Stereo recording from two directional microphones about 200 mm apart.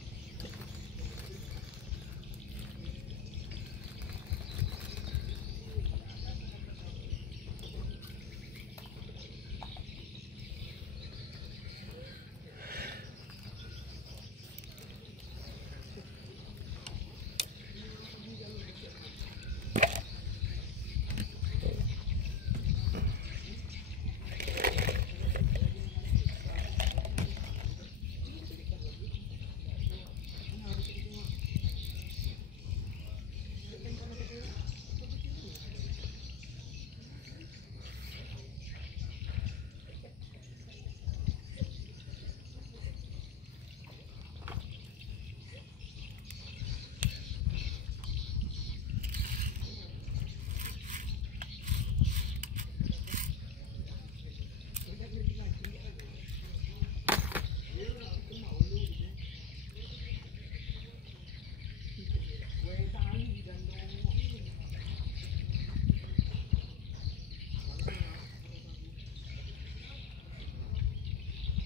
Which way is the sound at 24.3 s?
50° right (ahead or behind).